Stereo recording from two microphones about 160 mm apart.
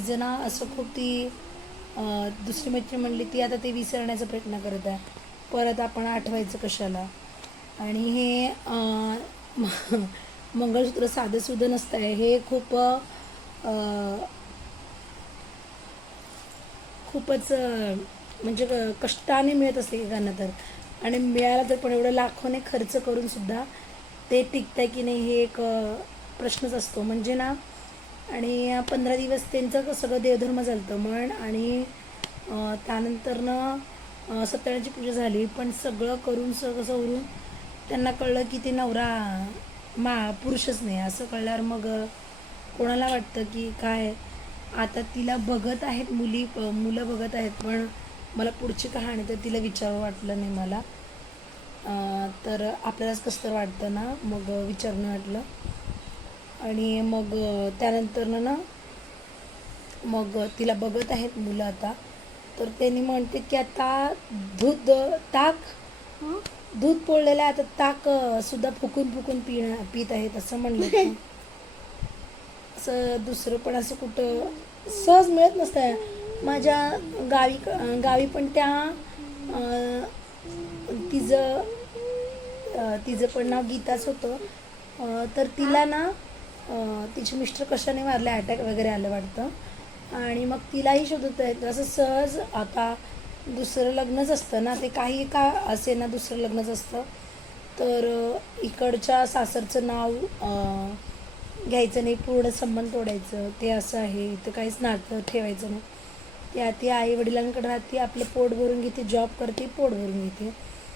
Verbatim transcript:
जण असं खूप ती दुसरी मैत्रीण म्हणली ती आता ते विसरण्याचा प्रयत्न करत आहे, परत आपण आठवायचं कशाला. आणि हे मंगळसूत्र साधंसुद्धा नसतं आहे, हे खूप खूपच म्हणजे कष्टाने मिळत असते एकांना तर, आणि मिळाला तर पण एवढं लाखोने खर्च करूनसुद्धा ते टिकतं की नाही हे एक प्रश्नच असतो म्हणजे ना. आणि पंधरा दिवस त्यांचं सगळं देवधर्म चालतं म्हण, आणि त्यानंतरनं सत्यनारायणाची पूजा झाली, पण सगळं करून सगळं सवरून त्यांना कळलं की ते नवरा मा पुरुषच नाही. असं कळल्यावर मग कोणाला वाटतं की काय आता तिला बघत आहेत मुली मुलं बघत आहेत, पण मला पुढची कहाणी तर तिला विचारावं वाटलं नाही मला. तर आपल्यालाच कसं तर वाटतं ना, मग विचारणं वाटलं. आणि मग त्यानंतरनं ना मग तिला बघत आहेत मुलं आता, तर त्यांनी म्हणते की आता दूध ताक दूध पोळलेलं आहे, आता ताक सुद्धा फुकून फुकून पिणं पित आहेत असं म्हणलं. असं दुसरं पण असं कुठं सहज मिळत नसतं. माझ्या गावी गावी पण त्या तिचं तिचं पण नाव गीताच होतं, तर तिला ना तिचे मिस्टर कशाने मारले, अटॅक वगैरे आलं वाटतं, आणि मग तिलाही शोधत आहेत. असं सहज आता दुसरं लग्नच असतं ना, ते काही का असे ना दुसरं लग्नच असतं, तर इकडच्या सासरचं नाव घ्यायचं नाही, पूर्ण संबंध तोडायचं ते असं आहे. इथं काहीच नातं ठेवायचं नाही. ती ती आई वडिलांकडे राहते, आपलं पोट भरून घेते, जॉब करते, पोट भरून घेते.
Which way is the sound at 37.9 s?
10° left (ahead or behind).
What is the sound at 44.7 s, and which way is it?
Speech, 15° left (ahead or behind).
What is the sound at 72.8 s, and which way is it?
A woman's voice, 20° left (ahead or behind).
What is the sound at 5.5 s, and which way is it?
Speech, 20° left (ahead or behind).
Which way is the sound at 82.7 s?
10° left (ahead or behind).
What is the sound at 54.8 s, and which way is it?
Speech, 10° left (ahead or behind).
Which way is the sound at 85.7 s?
15° left (ahead or behind).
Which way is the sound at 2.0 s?
20° left (ahead or behind).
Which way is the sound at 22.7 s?
15° left (ahead or behind).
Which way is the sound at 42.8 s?
15° left (ahead or behind).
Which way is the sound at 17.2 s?
10° left (ahead or behind).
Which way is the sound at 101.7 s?
15° left (ahead or behind).